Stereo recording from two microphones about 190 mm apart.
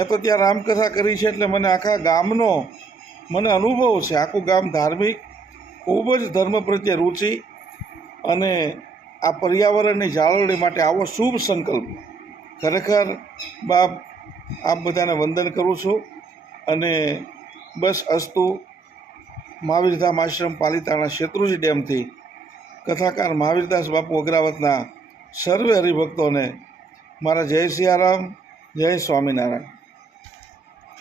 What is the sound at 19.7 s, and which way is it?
A man's voice, 20° left (ahead or behind).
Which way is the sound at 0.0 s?
20° left (ahead or behind).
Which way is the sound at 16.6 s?
20° left (ahead or behind).